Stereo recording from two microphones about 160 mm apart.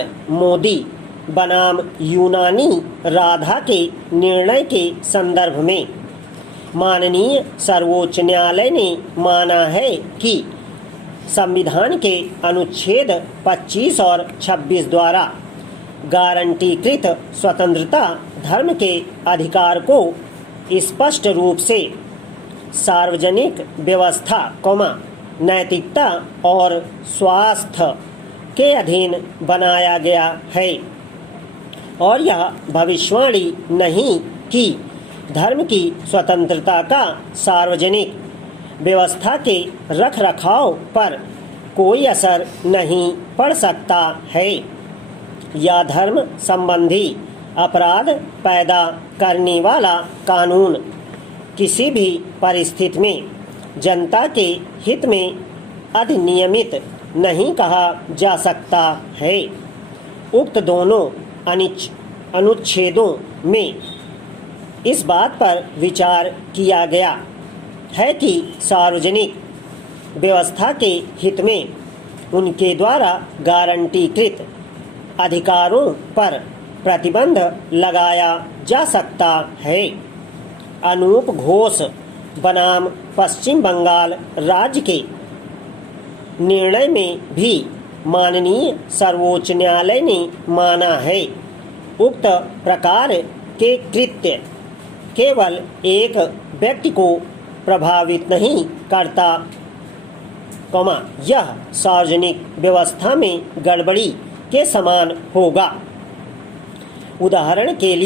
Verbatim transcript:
मोदी बनाम यूनानी राधा के निर्णय के संदर्भ में माननीय सर्वोच्च न्यायालय ने माना है कि संविधान के अनुच्छेद पच्चीस और छब्बीस द्वारा गारंटीकृत स्वतंत्रता धर्म के अधिकार को स्पष्ट रूप से सार्वजनिक व्यवस्था, नैतिकता और स्वास्थ्य के अधीन बनाया गया है और यह भविष्यवाणी नहीं कि धर्म की स्वतंत्रता का सार्वजनिक व्यवस्था के रखरखाव पर कोई असर नहीं पड़ सकता है या धर्म संबंधी अपराध पैदा करने वाला कानून किसी भी परिस्थिति में जनता के हित में अधिनियमित नहीं कहा जा सकता है। उक्त दोनों अनुच्छेदों में इस बात पर विचार किया गया है कि सार्वजनिक व्यवस्था के हित में उनके द्वारा गारंटीकृत अधिकारों पर प्रतिबंध लगाया जा सकता है। अनूप घोष बनाम पश्चिम बंगाल राज्य के निर्णय में भी माननीय सर्वोच्च न्यायालय ने माना है उक्त प्रकार के कृत्य केवल एक व्यक्ति को प्रभावित नहीं करता, यह सार्वजनिक व्यवस्था में गड़बड़ी के समान होगा। उदाहरण के लिए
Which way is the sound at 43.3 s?
35° left (ahead or behind).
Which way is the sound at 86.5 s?
30° left (ahead or behind).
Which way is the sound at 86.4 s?
30° left (ahead or behind).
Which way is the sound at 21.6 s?
30° left (ahead or behind).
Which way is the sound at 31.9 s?
30° left (ahead or behind).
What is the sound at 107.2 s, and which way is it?
A man's voice, 35° left (ahead or behind).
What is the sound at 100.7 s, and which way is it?
A man's voice, 30° left (ahead or behind).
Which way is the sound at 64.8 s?
30° left (ahead or behind).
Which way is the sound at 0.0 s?
30° left (ahead or behind).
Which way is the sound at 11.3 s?
30° left (ahead or behind).